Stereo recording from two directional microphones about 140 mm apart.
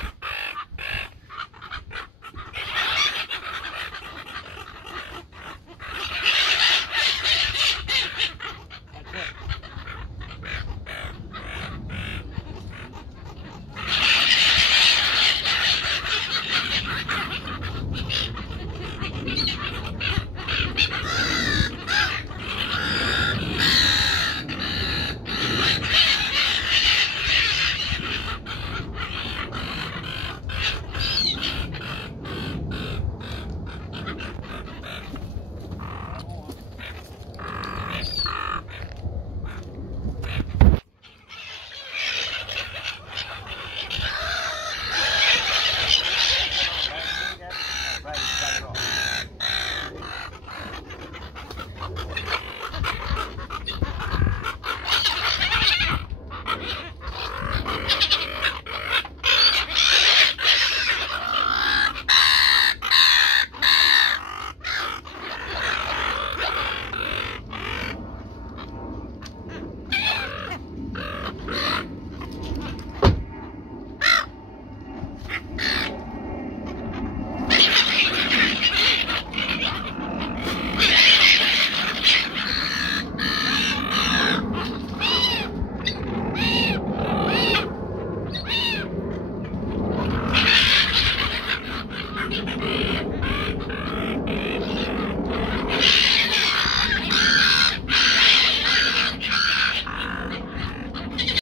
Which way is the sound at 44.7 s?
5° right (ahead or behind).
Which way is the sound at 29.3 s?
Centre (ahead or behind).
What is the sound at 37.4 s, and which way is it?
Roaring cats, 15° right (ahead or behind).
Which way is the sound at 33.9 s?
5° right (ahead or behind).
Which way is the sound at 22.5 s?
Centre (ahead or behind).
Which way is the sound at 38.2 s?
15° right (ahead or behind).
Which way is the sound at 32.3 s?
Centre (ahead or behind).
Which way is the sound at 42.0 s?
5° right (ahead or behind).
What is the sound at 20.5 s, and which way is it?
Bird, centre (ahead or behind).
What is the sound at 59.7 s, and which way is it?
Owl, centre (ahead or behind).